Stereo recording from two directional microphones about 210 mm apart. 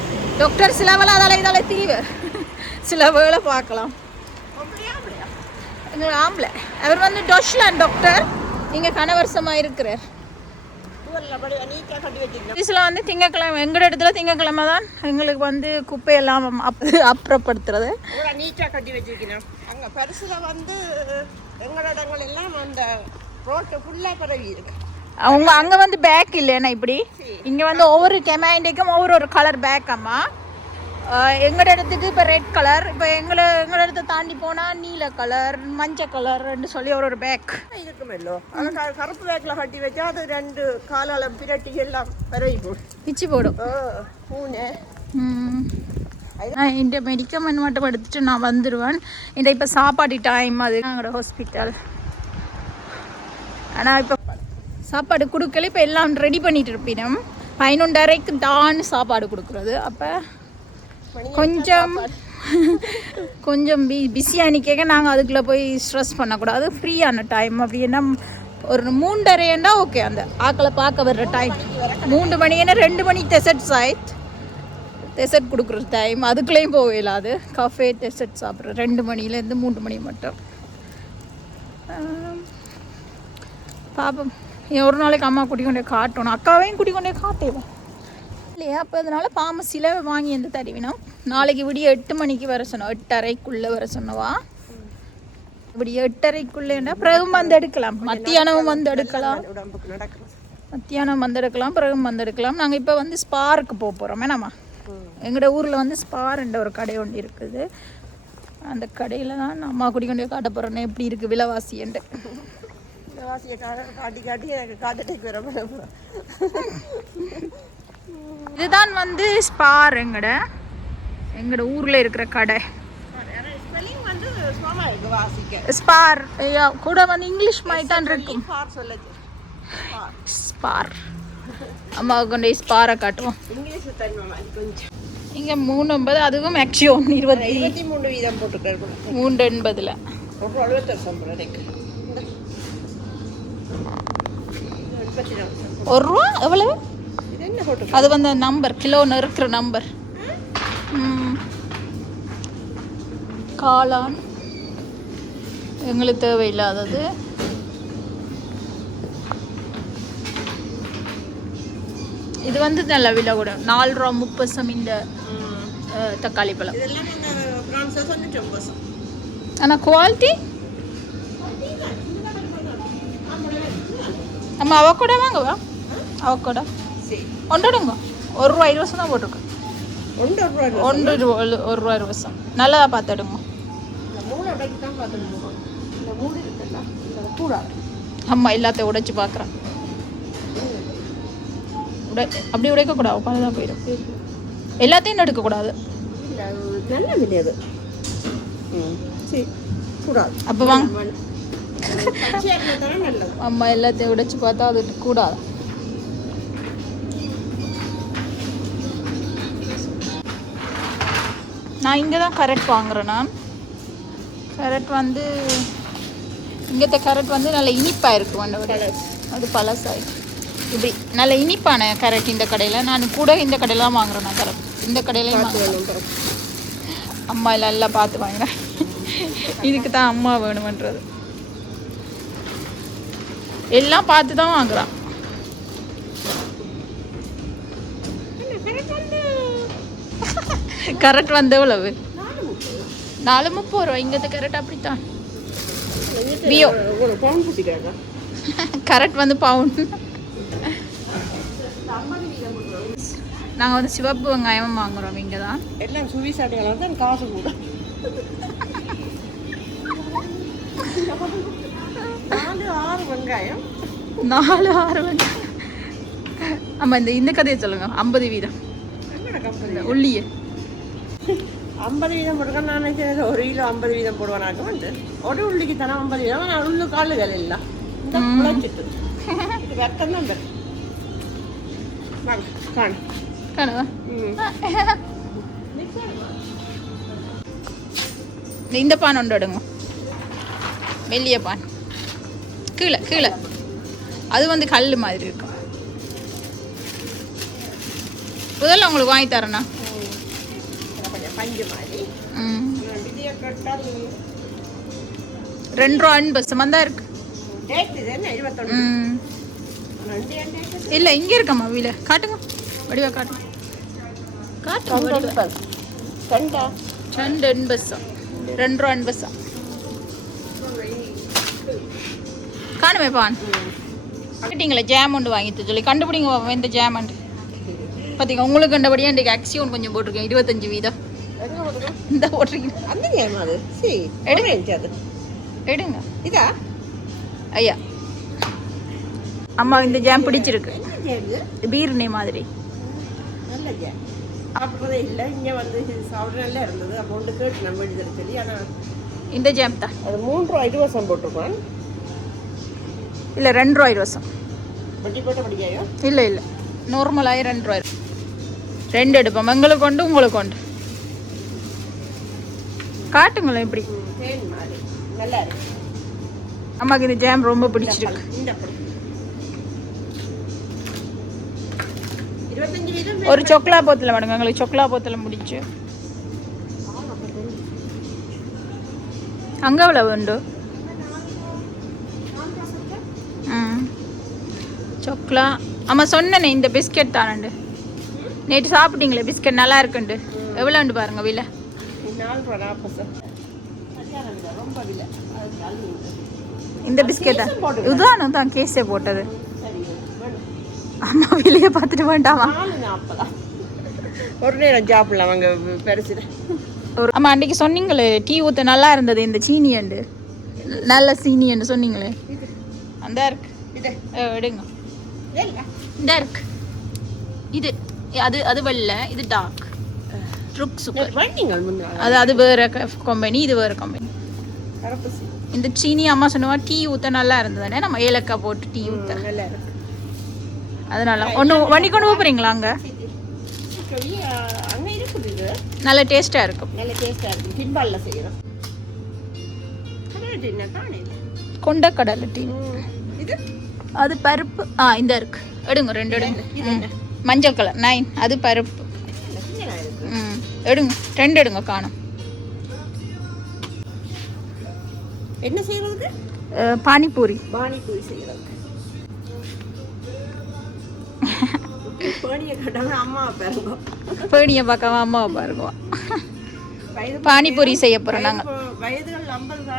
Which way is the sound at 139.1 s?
Centre (ahead or behind).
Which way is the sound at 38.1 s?
15° left (ahead or behind).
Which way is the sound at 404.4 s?
55° right (ahead or behind).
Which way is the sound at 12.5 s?
5° right (ahead or behind).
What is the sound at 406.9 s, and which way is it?
A woman's voice, 5° right (ahead or behind).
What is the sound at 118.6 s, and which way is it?
A woman's voice, 5° right (ahead or behind).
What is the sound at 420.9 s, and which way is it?
Speech, 25° right (ahead or behind).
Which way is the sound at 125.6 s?
10° right (ahead or behind).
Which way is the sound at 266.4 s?
10° right (ahead or behind).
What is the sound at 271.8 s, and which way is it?
A woman's voice, 30° right (ahead or behind).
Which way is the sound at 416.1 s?
5° left (ahead or behind).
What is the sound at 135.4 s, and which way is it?
A woman's voice, centre (ahead or behind).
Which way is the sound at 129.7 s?
5° right (ahead or behind).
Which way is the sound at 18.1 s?
55° right (ahead or behind).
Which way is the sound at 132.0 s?
Centre (ahead or behind).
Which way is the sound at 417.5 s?
Centre (ahead or behind).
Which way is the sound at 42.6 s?
Centre (ahead or behind).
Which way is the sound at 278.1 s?
10° right (ahead or behind).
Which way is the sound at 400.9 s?
10° right (ahead or behind).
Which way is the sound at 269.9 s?
10° right (ahead or behind).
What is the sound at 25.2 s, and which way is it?
Speech, 10° right (ahead or behind).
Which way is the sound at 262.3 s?
15° right (ahead or behind).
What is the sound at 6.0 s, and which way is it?
Speech, 5° left (ahead or behind).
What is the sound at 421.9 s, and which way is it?
A woman's voice, centre (ahead or behind).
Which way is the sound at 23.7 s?
45° right (ahead or behind).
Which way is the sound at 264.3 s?
15° right (ahead or behind).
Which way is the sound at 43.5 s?
15° left (ahead or behind).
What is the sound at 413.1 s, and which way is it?
A woman's voice, centre (ahead or behind).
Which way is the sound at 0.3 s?
5° left (ahead or behind).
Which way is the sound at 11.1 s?
25° left (ahead or behind).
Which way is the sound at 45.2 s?
Centre (ahead or behind).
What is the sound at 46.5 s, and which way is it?
Speech, 15° right (ahead or behind).